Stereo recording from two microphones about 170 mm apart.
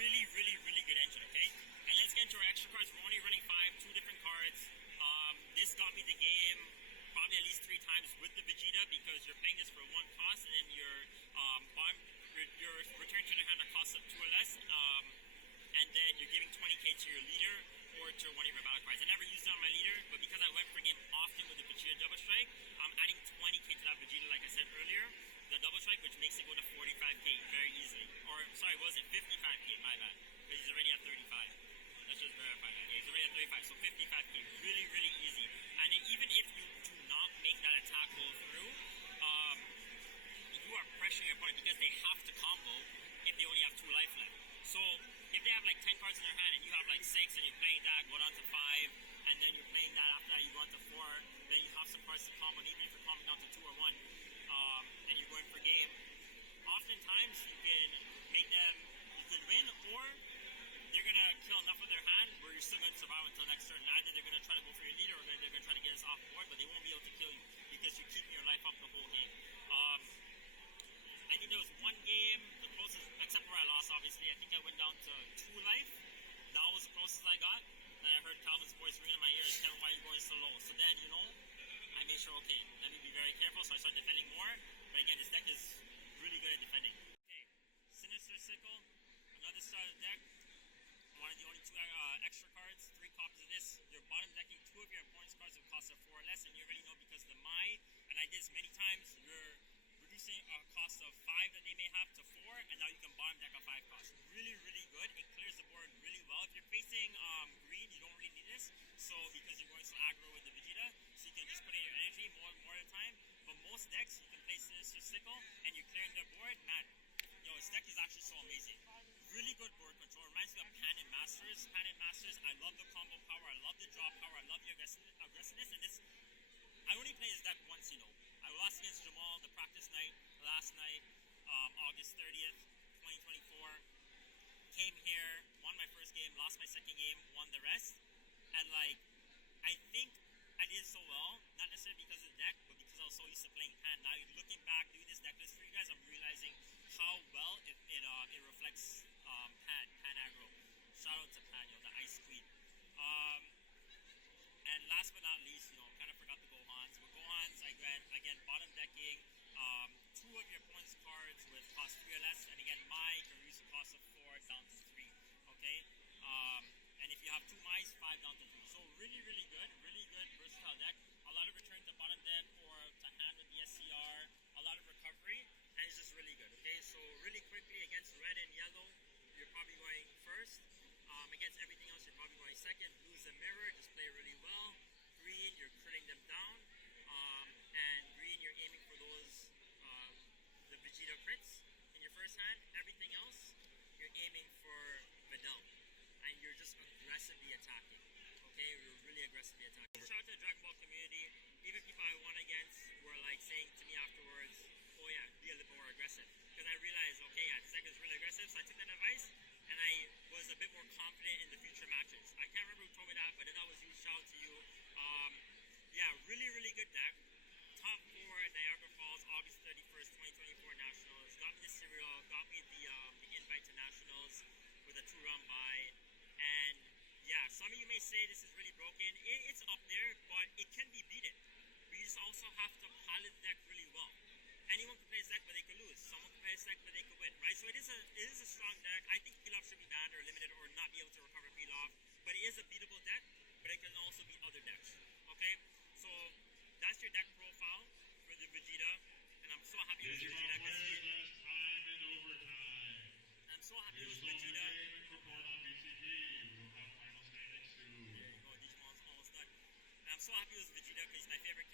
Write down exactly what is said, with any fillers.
Really, really, really good engine, okay? And let's get into our extra cards. We're only running five, two different cards. Um, this got me the game probably at least three times with the Vegeta because you're playing this for one cost and then your um, bottom, your, your return to the hand costs of two or less. Um, and then you're giving twenty K to your leader or to one of your battle cards. I never used it on my leader, but because I went for game often with the Vegeta Double Strike, I'm adding twenty K to that Vegeta like I said earlier. The Double Strike, which makes it go to forty-five K very easily. Or, sorry, what was it? fifty-five K, my bad. Because he's already at thirty-five. Let's just verify that. Yeah, he's already at thirty-five, so fifty-five K. Really, really easy. And then even if you do not make that attack go through, um, you are pressuring your opponent because they have to combo if they only have two life left. So, if they have like ten cards in their hand and you have like six and you're playing that, go down to five, and then you're playing that after that, you go on to four, then you have some cards to combo, even if you're comboing down to two or one. Um, and you're going for game, oftentimes you can make them, you can win, or they're going to kill enough of their hand where you're still going to survive until next turn. Either they're going to try to go for your leader or they're going to try to get us off board, but they won't be able to kill you because you're keeping your life up the whole game. Um, I think there was one game, the closest, except where I lost obviously, I think I went down to two life. That was the closest I got. Then I heard Calvin's voice ring in my ears, Kevin, why are you going so low? So then, you know, I made sure, okay, let me be very careful, so I started defending more. But again, this deck is really good at defending. Okay, Sinister Sickle, another starter deck. One of the only two uh, extra cards, three copies of this. You're bottom decking two of your opponent's cards with cost of four or less, and you already know because the Mai, and I did this many times, you're reducing a cost of five that they may have to four, and now you can bottom deck a five cost. Really, really good. It clears the board really well. If you're facing um, green, you don't really need this, so because you're going so aggro with the Vegeta, so you can just put in your energy more, more at a time. But most decks, you can play Sinister Sickle, and you're clearing the board. Man, yo, this deck is actually so amazing. Really good board control. Reminds me of Panin Masters. Panin Masters, I love the combo power, I love the draw power, I love the aggressiveness, and this, I only play this deck once, you know. I lost against Jamal the practice night last night, um, August thirtieth, twenty twenty-four. Came here, won my first game, lost my second game, won the rest. And like, I think I did so well, not necessarily because of the deck, but because I was so used to playing Pan. Now looking back, doing this deck list for you guys, I'm realizing how well it it, uh, it reflects um, Pan, Pan aggro. Shout out to Pan, yo, the Ice Queen. Um, And last but not least, you know, kind of forgot the Gohans. With Gohans, again, again bottom decking, um, two of your opponent's cards with cost three or less, and again, Mai can reduce the cost of four down to three, okay? Um, and if you have two Mais, five down to three. So really, really good, really good versatile deck. A lot of return to bottom deck or to hand with the S C R, a lot of recovery, and it's just really good, okay? So really quickly, against red and yellow, you're probably going first. Um, against everything else, you're probably going second. Blue's a mirror, just play really well. Green, you're critting them down. Um, and green, you're aiming for those, um, the Vegeta crits in your first hand. Everything else, you're aiming for Videl. And you're just aggressively attacking. Okay, you're really aggressively attacking. Shout out to the Dragon Ball community. Even people I won against were like saying to me afterwards, oh yeah, be a little more aggressive. Because I realized, okay, yeah, this deck is really aggressive, so I took that advice. And I was a bit more confident in the future matches. I can't remember who told me that, but that was you. Shout out to you. Um, yeah, really, really good deck. Top four, Niagara Falls, August thirty-first, twenty twenty-four Nationals. Got me the cereal, got me the, um, the invite to Nationals with a two-round bye. And yeah, some of you may say this is really broken. It, it's up there, but it can be beaten. But you just also have to pilot the deck really well. Anyone can play this deck, but they could lose. Someone can play this deck, but they could win, right? So it is a it is a strong deck. I think Pilaf should be banned or limited or not be able to recover Pilaf. But it is a beatable deck, but it can also beat other decks, okay? So that's your deck profile for the Vegeta. And I'm so happy with Vegeta. Time in overtime. I'm so happy with Vegeta. There you go, Digimon's almost done. And I'm so happy with Vegeta because he's my favorite character.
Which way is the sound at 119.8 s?
10° left (ahead or behind).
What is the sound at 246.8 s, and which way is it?
A man's voice, 5° left (ahead or behind).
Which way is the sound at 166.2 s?
10° left (ahead or behind).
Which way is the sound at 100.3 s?
5° left (ahead or behind).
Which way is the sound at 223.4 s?
15° left (ahead or behind).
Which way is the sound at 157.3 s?
10° left (ahead or behind).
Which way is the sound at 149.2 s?
15° left (ahead or behind).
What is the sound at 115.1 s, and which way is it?
A man's voice, 10° left (ahead or behind).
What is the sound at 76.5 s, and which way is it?
Vehicle, 15° right (ahead or behind).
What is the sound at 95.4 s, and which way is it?
Vehicle, 10° left (ahead or behind).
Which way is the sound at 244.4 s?
10° left (ahead or behind).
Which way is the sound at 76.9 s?
15° right (ahead or behind).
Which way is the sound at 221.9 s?
10° left (ahead or behind).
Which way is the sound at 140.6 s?
5° left (ahead or behind).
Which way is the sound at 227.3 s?
5° left (ahead or behind).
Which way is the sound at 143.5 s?
15° left (ahead or behind).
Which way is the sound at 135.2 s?
15° left (ahead or behind).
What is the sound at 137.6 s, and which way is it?
A man's voice, 10° left (ahead or behind).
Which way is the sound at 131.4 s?
10° left (ahead or behind).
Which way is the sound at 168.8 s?
20° left (ahead or behind).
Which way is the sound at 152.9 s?
10° left (ahead or behind).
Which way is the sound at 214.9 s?
15° left (ahead or behind).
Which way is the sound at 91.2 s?
10° left (ahead or behind).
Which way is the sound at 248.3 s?
10° left (ahead or behind).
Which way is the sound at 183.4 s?
15° left (ahead or behind).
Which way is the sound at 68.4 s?
15° right (ahead or behind).